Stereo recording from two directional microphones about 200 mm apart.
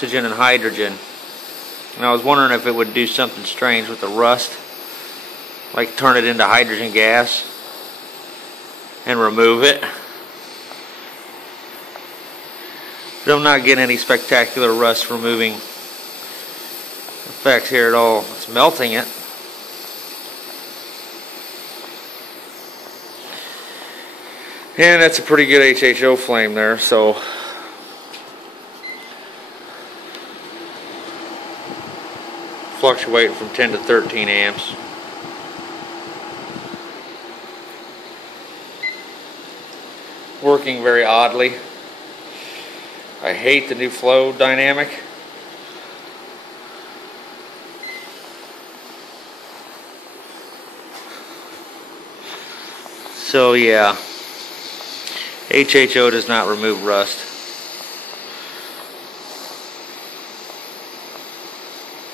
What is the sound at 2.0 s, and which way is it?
Speech, 5° right (ahead or behind).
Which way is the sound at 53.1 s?
5° right (ahead or behind).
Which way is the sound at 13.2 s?
5° right (ahead or behind).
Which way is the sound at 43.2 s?
Centre (ahead or behind).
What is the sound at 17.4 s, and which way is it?
Speech, 5° right (ahead or behind).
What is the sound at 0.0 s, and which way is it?
Speech, 5° right (ahead or behind).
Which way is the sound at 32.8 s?
5° right (ahead or behind).